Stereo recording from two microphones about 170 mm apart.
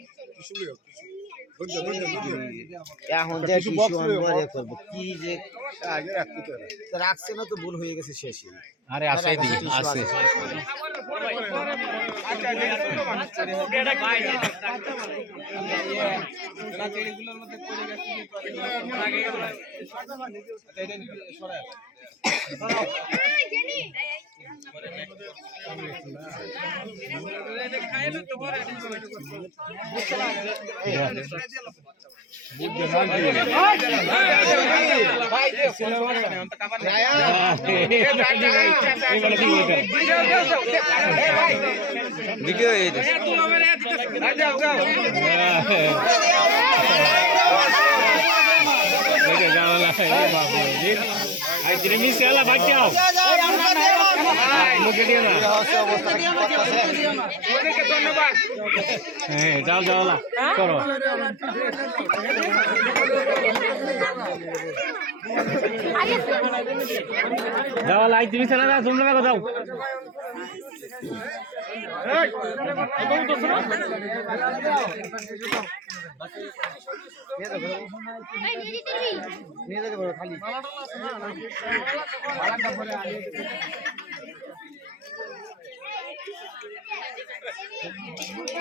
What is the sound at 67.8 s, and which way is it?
A man's voice, 50° right (ahead or behind).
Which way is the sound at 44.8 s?
55° right (ahead or behind).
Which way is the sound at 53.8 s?
50° right (ahead or behind).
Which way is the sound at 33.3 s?
5° right (ahead or behind).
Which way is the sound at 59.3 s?
40° right (ahead or behind).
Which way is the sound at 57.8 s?
75° right (ahead or behind).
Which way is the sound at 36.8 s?
65° right (ahead or behind).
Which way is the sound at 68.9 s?
50° right (ahead or behind).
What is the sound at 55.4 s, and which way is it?
Speech, 35° right (ahead or behind).